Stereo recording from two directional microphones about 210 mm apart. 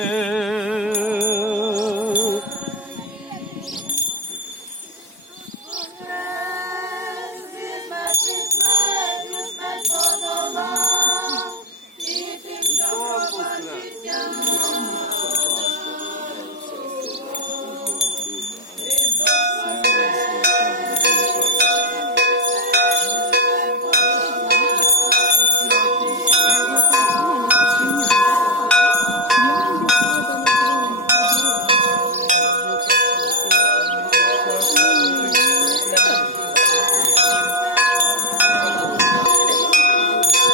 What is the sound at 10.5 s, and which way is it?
Music, 10° right (ahead or behind).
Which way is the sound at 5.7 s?
10° right (ahead or behind).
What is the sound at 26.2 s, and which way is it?
Bell, 30° right (ahead or behind).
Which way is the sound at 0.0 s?
5° left (ahead or behind).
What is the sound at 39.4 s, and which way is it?
Bell, 40° left (ahead or behind).